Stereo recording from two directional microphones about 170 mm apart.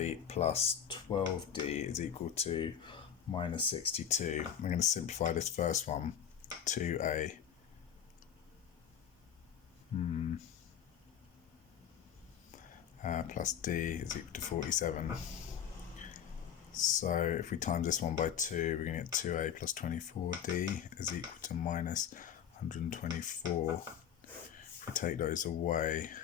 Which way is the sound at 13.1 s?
50° left (ahead or behind).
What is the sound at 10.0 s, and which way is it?
Speech, 40° left (ahead or behind).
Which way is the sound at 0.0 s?
40° left (ahead or behind).